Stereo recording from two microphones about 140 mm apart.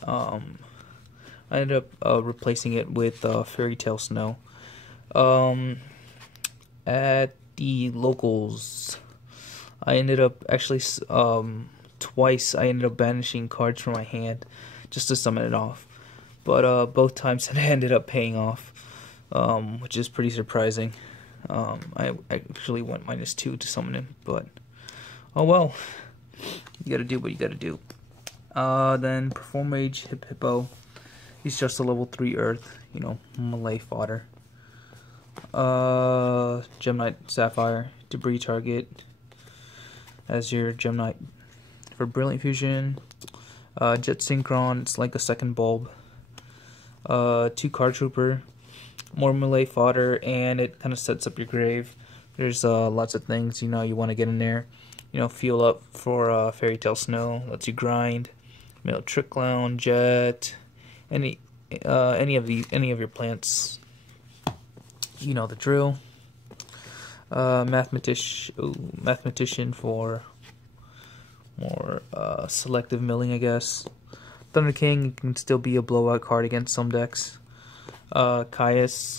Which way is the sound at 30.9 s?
15° left (ahead or behind).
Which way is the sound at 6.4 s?
55° left (ahead or behind).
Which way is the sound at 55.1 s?
45° left (ahead or behind).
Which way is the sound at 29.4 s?
25° left (ahead or behind).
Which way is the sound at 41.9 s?
25° left (ahead or behind).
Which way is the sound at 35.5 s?
35° left (ahead or behind).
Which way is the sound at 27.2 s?
Centre (ahead or behind).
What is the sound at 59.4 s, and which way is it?
Speech, 55° left (ahead or behind).